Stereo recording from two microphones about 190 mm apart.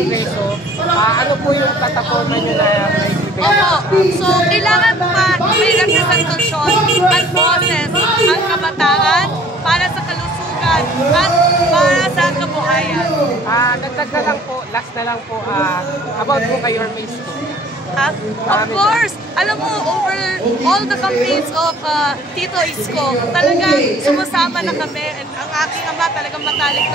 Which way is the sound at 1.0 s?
20° left (ahead or behind).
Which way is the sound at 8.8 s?
Centre (ahead or behind).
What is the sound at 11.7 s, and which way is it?
Speech, 5° left (ahead or behind).